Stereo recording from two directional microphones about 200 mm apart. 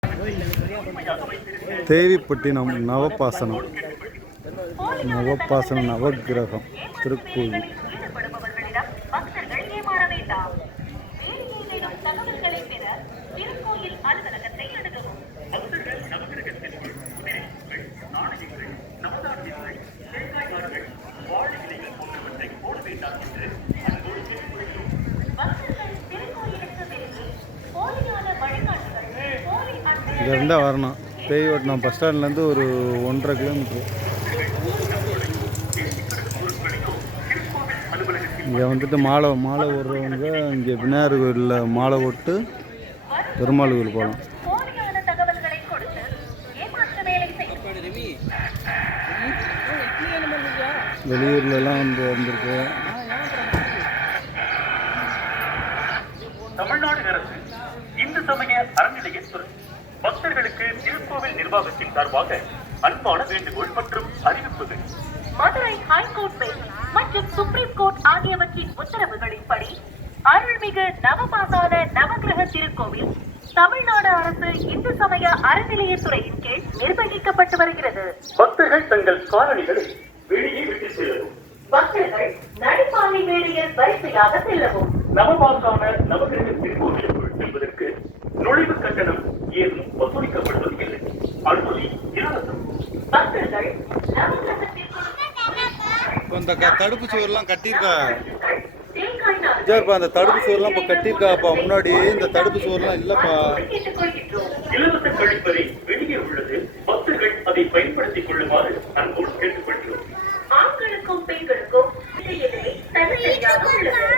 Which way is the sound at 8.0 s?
5° right (ahead or behind).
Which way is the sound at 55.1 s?
15° left (ahead or behind).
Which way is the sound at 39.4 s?
25° right (ahead or behind).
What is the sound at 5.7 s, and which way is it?
Speech, centre (ahead or behind).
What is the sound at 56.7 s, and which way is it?
A man's voice, 15° left (ahead or behind).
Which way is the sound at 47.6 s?
50° left (ahead or behind).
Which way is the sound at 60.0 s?
10° right (ahead or behind).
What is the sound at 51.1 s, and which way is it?
Speech, 60° left (ahead or behind).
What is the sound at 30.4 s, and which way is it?
Speech, 5° right (ahead or behind).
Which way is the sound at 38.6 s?
10° right (ahead or behind).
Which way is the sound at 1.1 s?
5° left (ahead or behind).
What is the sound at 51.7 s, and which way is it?
Vehicle, 60° left (ahead or behind).